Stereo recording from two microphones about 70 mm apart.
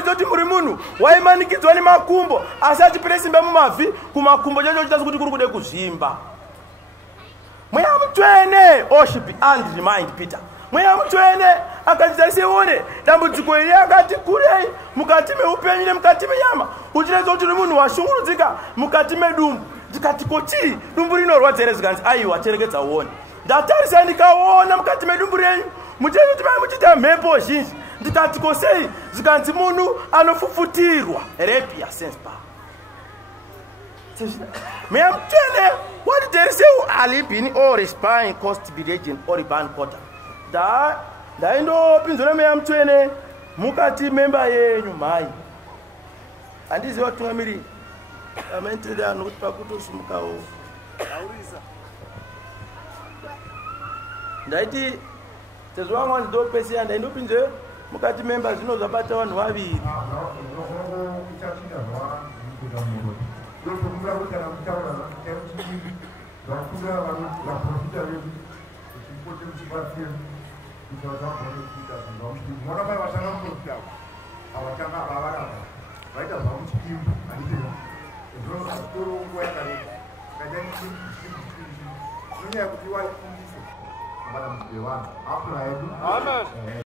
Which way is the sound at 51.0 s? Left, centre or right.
Right.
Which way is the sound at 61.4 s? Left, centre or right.
Left.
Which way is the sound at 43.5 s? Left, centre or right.
Right.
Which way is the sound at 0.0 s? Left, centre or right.
Right.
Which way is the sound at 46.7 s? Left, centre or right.
Right.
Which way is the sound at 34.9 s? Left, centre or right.
Right.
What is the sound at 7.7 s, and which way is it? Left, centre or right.
A man's voice, right.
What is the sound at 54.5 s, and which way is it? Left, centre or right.
A man's voice, right.